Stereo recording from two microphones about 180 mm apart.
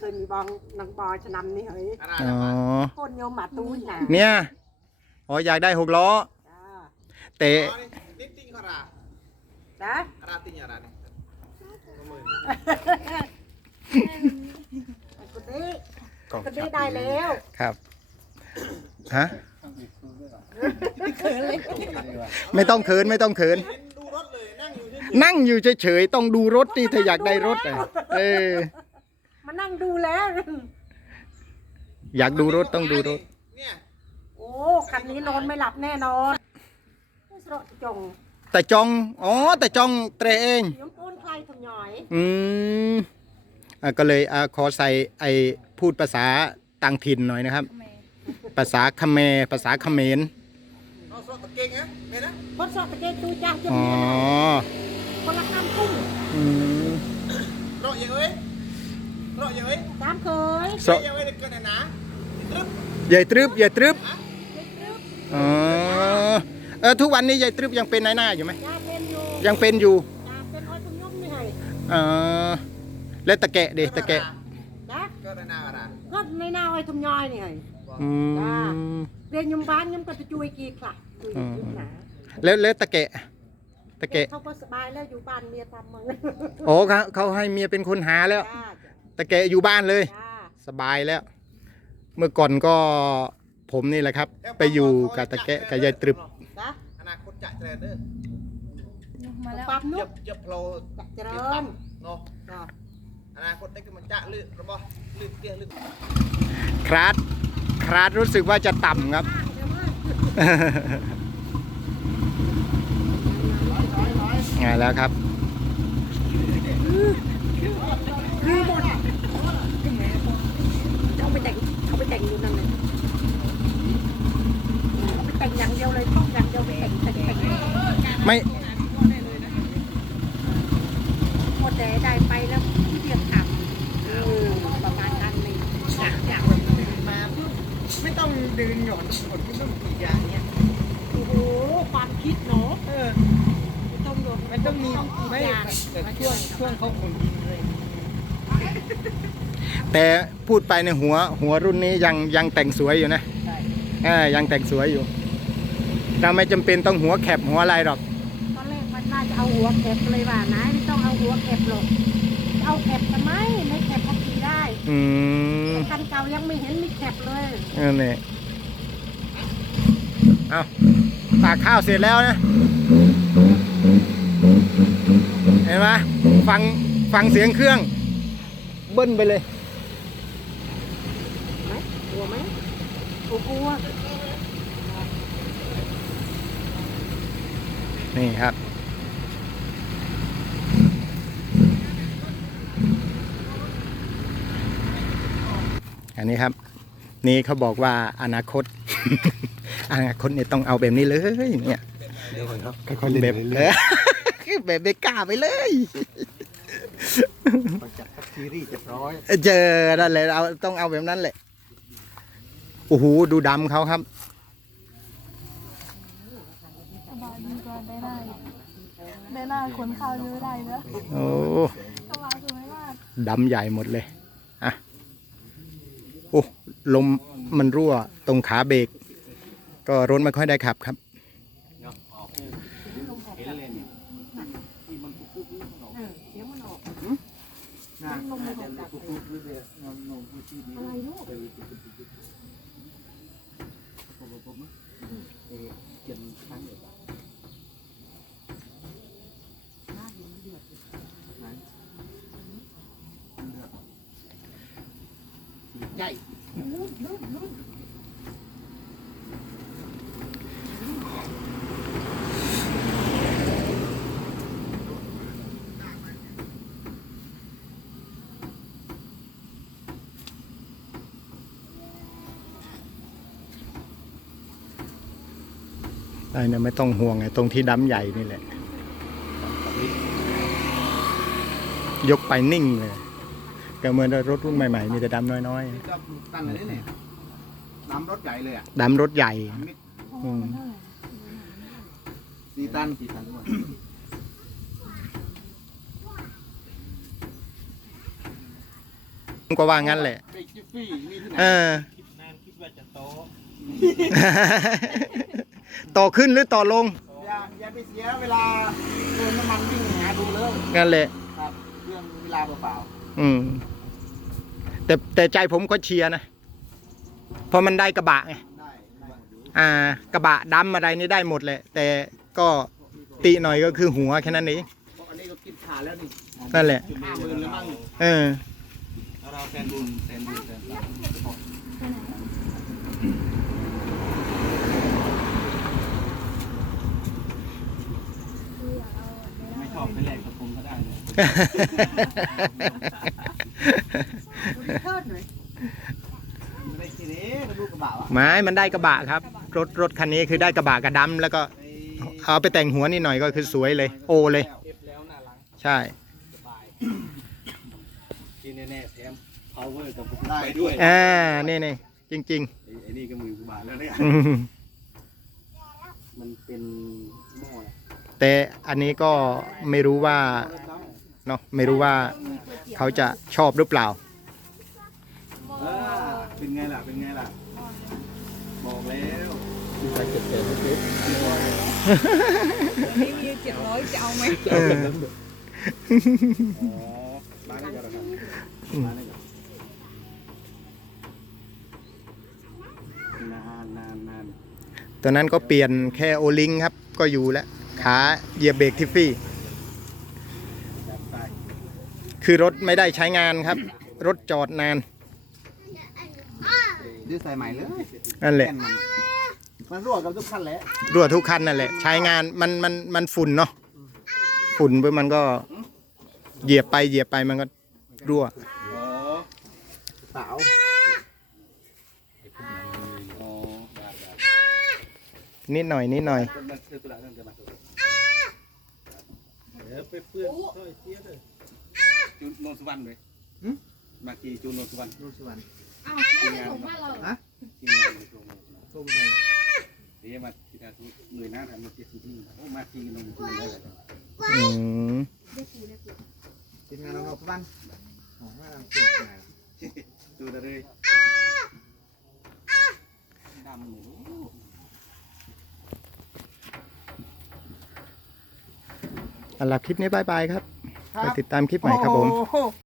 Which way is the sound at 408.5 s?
65° right (ahead or behind).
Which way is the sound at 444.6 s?
10° right (ahead or behind).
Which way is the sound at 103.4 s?
35° right (ahead or behind).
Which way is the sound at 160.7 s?
50° right (ahead or behind).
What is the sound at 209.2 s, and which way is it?
Speech, 15° right (ahead or behind).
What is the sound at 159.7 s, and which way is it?
Speech, 55° right (ahead or behind).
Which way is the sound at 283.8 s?
10° left (ahead or behind).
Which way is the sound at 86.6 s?
10° right (ahead or behind).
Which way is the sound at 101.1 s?
20° right (ahead or behind).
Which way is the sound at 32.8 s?
35° right (ahead or behind).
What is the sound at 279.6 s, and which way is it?
Vehicle, 40° left (ahead or behind).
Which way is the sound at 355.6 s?
Centre (ahead or behind).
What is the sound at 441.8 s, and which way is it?
Speech, 60° right (ahead or behind).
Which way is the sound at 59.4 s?
30° right (ahead or behind).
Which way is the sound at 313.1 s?
5° right (ahead or behind).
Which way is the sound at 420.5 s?
35° right (ahead or behind).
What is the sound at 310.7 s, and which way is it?
Speech, 5° right (ahead or behind).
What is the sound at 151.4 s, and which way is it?
Speech, 25° right (ahead or behind).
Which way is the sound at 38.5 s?
5° right (ahead or behind).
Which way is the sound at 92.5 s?
5° right (ahead or behind).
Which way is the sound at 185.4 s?
65° right (ahead or behind).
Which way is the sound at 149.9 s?
5° left (ahead or behind).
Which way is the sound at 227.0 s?
15° right (ahead or behind).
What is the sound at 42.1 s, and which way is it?
Speech, 10° right (ahead or behind).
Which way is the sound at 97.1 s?
35° right (ahead or behind).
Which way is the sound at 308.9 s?
55° left (ahead or behind).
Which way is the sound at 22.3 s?
15° right (ahead or behind).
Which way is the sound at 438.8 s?
65° right (ahead or behind).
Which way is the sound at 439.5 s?
60° right (ahead or behind).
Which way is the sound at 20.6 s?
10° right (ahead or behind).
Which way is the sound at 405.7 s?
65° right (ahead or behind).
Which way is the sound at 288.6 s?
20° right (ahead or behind).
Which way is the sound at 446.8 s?
70° right (ahead or behind).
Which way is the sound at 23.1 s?
15° right (ahead or behind).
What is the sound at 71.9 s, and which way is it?
A man's voice, 5° right (ahead or behind).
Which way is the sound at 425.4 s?
Centre (ahead or behind).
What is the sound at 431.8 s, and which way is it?
Speech, 60° right (ahead or behind).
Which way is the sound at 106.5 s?
Centre (ahead or behind).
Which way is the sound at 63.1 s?
15° right (ahead or behind).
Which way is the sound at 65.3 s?
10° right (ahead or behind).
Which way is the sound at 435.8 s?
70° right (ahead or behind).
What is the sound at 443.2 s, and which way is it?
Speech, 70° right (ahead or behind).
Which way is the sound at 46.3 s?
5° right (ahead or behind).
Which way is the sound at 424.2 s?
65° right (ahead or behind).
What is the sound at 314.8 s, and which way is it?
A man's voice, 5° right (ahead or behind).